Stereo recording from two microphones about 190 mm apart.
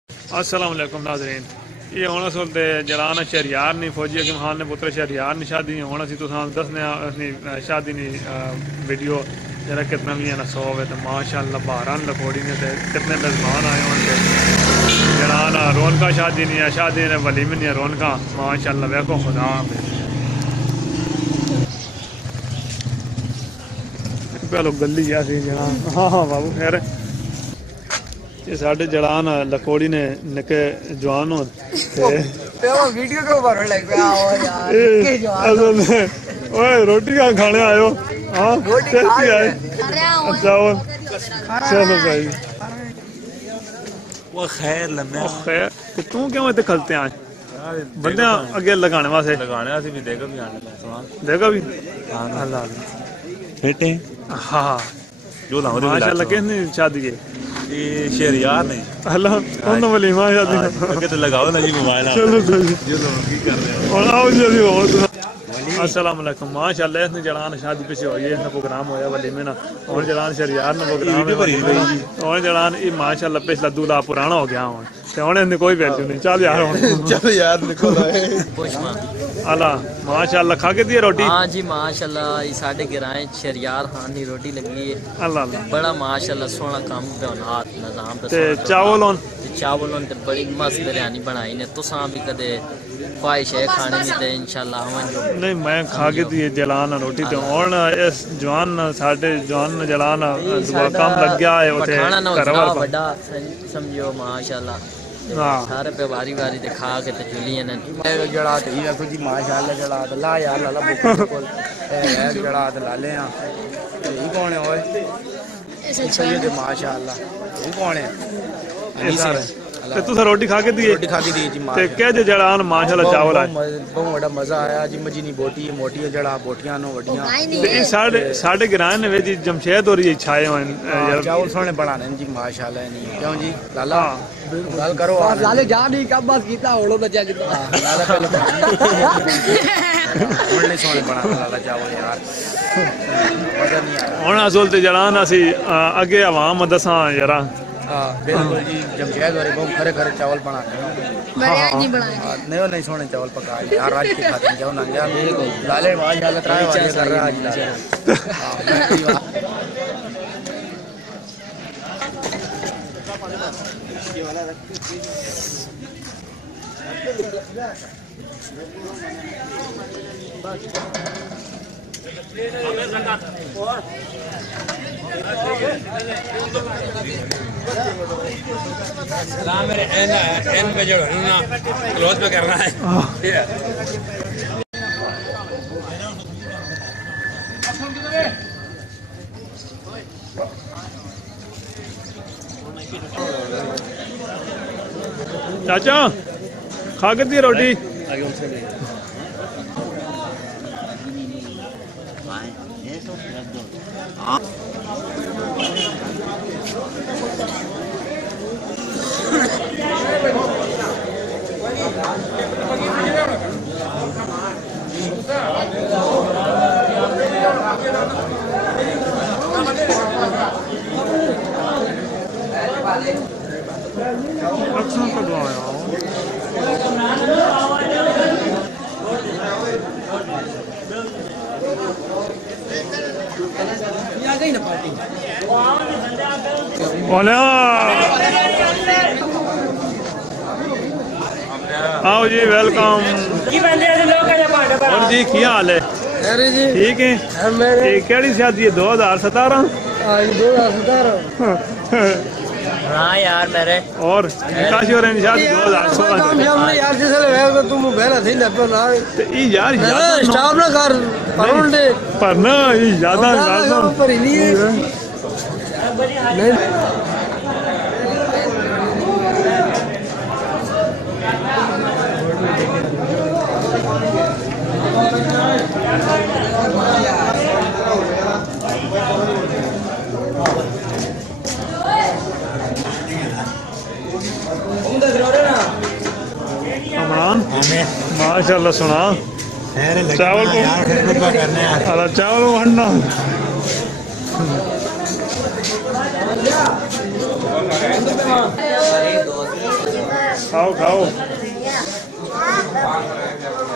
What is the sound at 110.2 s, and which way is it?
Speech, 10° right (ahead or behind).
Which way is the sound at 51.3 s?
5° left (ahead or behind).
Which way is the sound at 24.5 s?
5° left (ahead or behind).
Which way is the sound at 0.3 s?
15° left (ahead or behind).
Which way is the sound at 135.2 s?
25° right (ahead or behind).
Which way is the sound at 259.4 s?
Centre (ahead or behind).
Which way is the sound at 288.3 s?
15° left (ahead or behind).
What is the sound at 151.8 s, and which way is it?
Speech, 50° right (ahead or behind).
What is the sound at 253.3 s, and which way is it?
A man's voice, 10° left (ahead or behind).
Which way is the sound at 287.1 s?
20° left (ahead or behind).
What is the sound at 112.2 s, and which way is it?
A man's voice, 20° right (ahead or behind).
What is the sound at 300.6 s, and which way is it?
Speech, centre (ahead or behind).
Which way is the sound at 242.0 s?
Centre (ahead or behind).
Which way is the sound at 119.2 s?
5° right (ahead or behind).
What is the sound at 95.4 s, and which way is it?
A man's voice, centre (ahead or behind).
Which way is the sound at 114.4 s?
20° right (ahead or behind).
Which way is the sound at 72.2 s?
5° left (ahead or behind).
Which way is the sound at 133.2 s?
5° right (ahead or behind).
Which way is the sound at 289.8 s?
15° right (ahead or behind).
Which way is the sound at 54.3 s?
Centre (ahead or behind).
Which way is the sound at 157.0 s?
20° right (ahead or behind).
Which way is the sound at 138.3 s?
20° right (ahead or behind).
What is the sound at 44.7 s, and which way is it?
A man's voice, 10° right (ahead or behind).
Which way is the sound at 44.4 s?
5° left (ahead or behind).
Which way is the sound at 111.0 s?
5° left (ahead or behind).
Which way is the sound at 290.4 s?
20° right (ahead or behind).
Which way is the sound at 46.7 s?
Centre (ahead or behind).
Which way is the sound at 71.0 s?
20° left (ahead or behind).